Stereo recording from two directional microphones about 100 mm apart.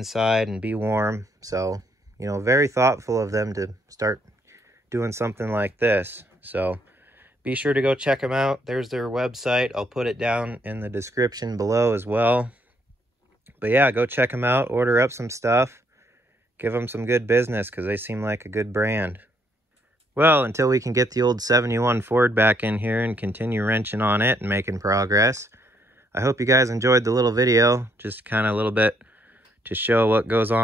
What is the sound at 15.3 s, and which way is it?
Speech, 30° right (ahead or behind).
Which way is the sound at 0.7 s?
20° right (ahead or behind).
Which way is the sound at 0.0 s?
5° right (ahead or behind).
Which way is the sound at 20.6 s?
35° right (ahead or behind).